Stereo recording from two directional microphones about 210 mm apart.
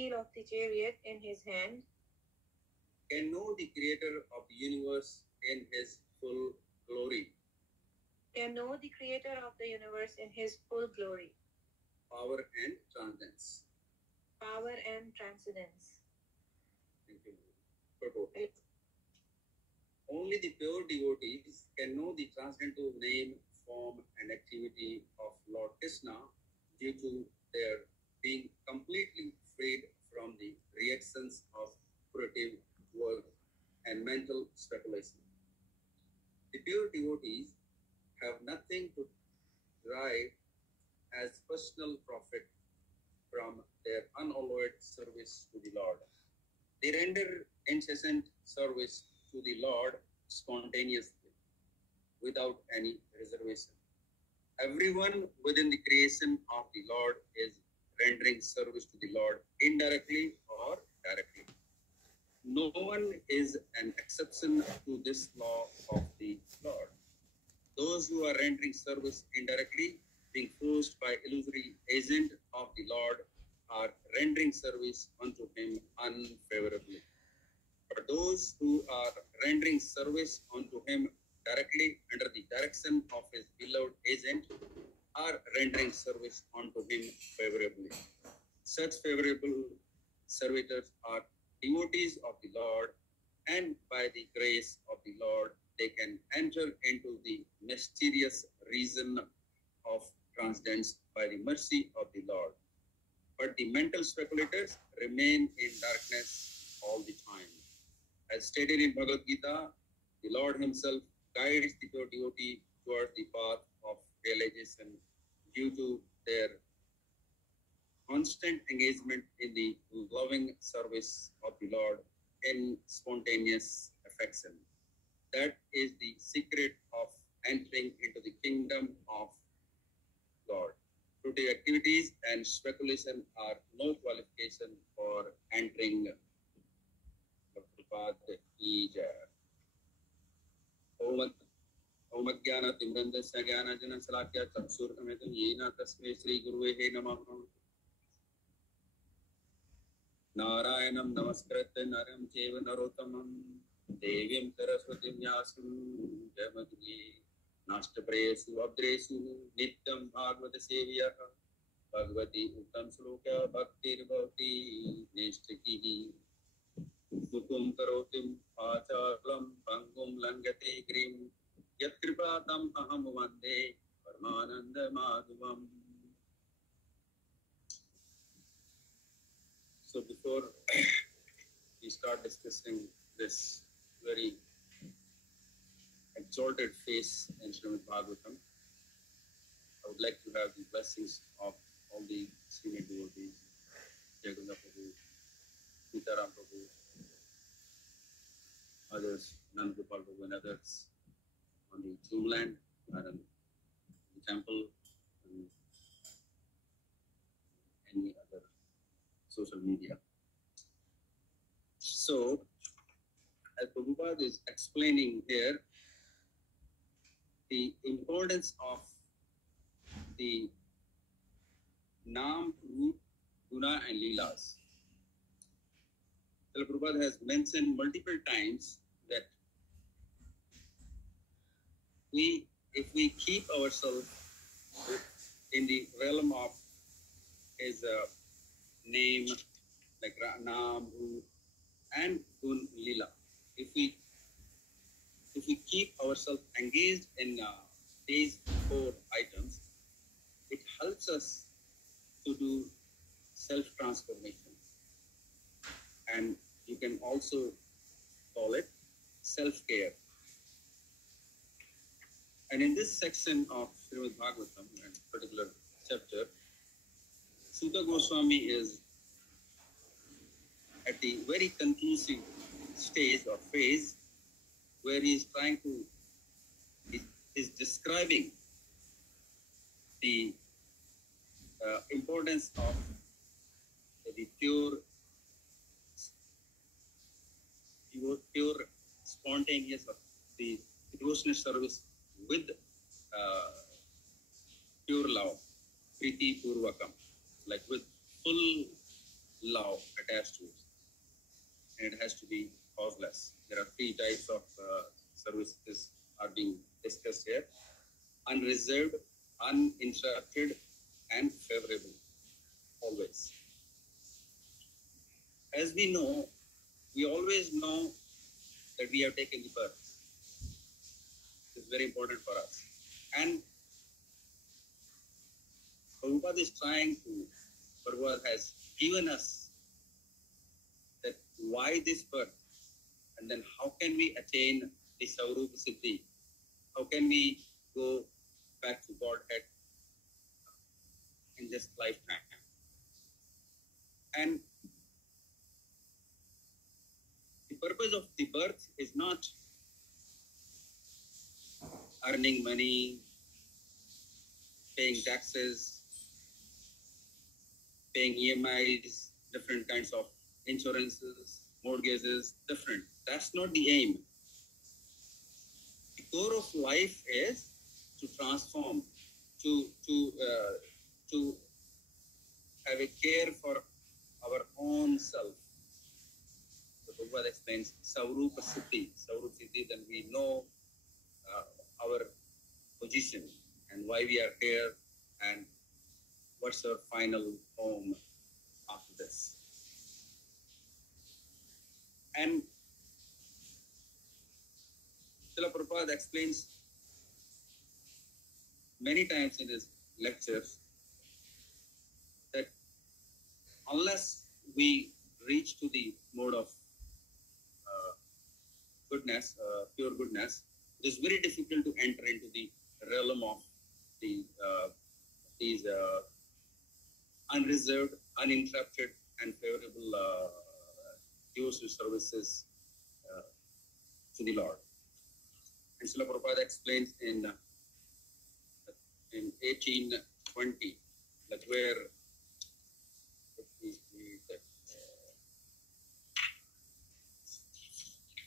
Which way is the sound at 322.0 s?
25° left (ahead or behind).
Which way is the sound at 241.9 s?
30° left (ahead or behind).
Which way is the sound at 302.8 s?
25° left (ahead or behind).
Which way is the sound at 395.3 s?
25° left (ahead or behind).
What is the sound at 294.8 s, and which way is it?
Speech, 30° left (ahead or behind).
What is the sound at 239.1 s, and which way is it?
Speech, 30° left (ahead or behind).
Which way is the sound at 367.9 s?
30° left (ahead or behind).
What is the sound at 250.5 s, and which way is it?
Speech, 25° left (ahead or behind).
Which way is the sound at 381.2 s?
25° left (ahead or behind).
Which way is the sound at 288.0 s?
30° left (ahead or behind).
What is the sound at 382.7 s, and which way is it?
Speech, 30° left (ahead or behind).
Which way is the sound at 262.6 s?
25° left (ahead or behind).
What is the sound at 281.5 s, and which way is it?
Speech, 25° left (ahead or behind).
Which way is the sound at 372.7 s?
30° left (ahead or behind).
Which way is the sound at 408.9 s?
30° left (ahead or behind).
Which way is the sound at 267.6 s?
30° left (ahead or behind).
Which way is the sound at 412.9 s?
30° left (ahead or behind).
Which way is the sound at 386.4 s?
30° left (ahead or behind).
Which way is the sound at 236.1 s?
30° left (ahead or behind).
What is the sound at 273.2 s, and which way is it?
Speech, 30° left (ahead or behind).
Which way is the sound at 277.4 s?
30° left (ahead or behind).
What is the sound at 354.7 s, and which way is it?
Speech, 30° left (ahead or behind).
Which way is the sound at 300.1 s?
30° left (ahead or behind).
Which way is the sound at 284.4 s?
30° left (ahead or behind).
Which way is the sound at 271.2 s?
30° left (ahead or behind).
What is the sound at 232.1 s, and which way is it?
A man's voice, 30° left (ahead or behind).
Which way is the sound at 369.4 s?
30° left (ahead or behind).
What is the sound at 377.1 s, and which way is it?
Speech, 25° left (ahead or behind).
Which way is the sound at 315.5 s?
30° left (ahead or behind).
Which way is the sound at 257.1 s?
30° left (ahead or behind).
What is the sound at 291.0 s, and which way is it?
Speech, 30° left (ahead or behind).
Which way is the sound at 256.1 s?
30° left (ahead or behind).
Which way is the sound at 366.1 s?
30° left (ahead or behind).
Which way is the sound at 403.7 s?
30° left (ahead or behind).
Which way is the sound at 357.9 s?
30° left (ahead or behind).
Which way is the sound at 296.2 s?
30° left (ahead or behind).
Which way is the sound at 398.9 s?
30° left (ahead or behind).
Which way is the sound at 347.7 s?
30° left (ahead or behind).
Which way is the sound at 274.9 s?
30° left (ahead or behind).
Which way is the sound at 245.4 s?
30° left (ahead or behind).